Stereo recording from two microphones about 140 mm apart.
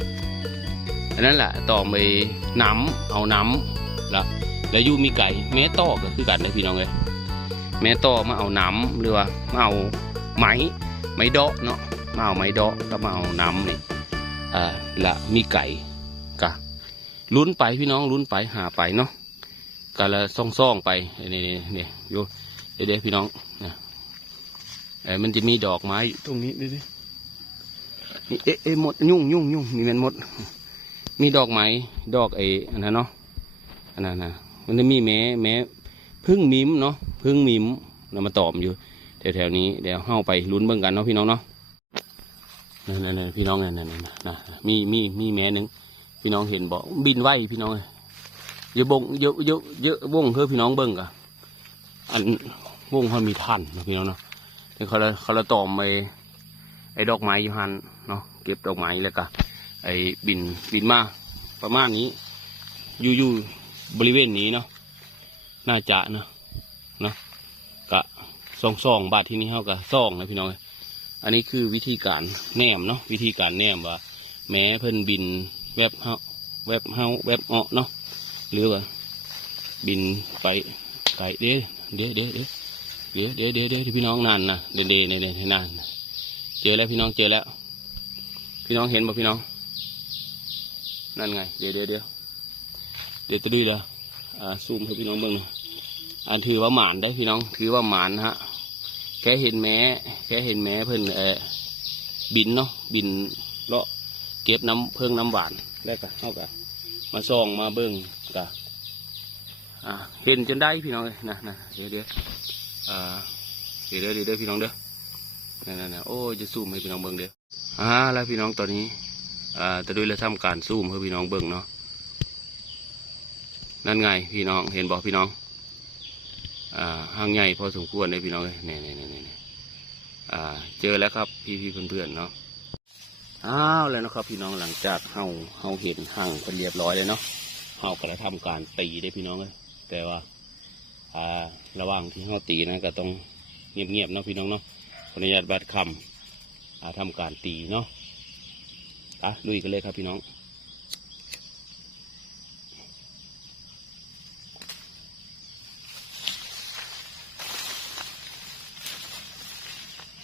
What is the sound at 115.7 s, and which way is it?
Speech, 20° right (ahead or behind).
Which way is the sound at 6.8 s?
Centre (ahead or behind).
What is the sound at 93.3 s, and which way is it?
Speech, 50° right (ahead or behind).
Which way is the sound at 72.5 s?
50° right (ahead or behind).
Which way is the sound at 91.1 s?
15° right (ahead or behind).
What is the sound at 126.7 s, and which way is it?
Speech, 30° right (ahead or behind).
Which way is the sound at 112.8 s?
25° right (ahead or behind).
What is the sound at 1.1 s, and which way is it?
Speech, 20° right (ahead or behind).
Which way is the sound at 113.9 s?
30° right (ahead or behind).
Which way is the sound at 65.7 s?
50° right (ahead or behind).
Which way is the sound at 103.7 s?
55° right (ahead or behind).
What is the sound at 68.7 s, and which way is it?
Speech, 55° right (ahead or behind).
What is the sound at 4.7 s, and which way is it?
Speech, 50° right (ahead or behind).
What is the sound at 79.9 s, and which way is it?
Speech, 60° right (ahead or behind).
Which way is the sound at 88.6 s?
30° right (ahead or behind).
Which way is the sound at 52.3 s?
45° right (ahead or behind).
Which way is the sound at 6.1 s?
50° right (ahead or behind).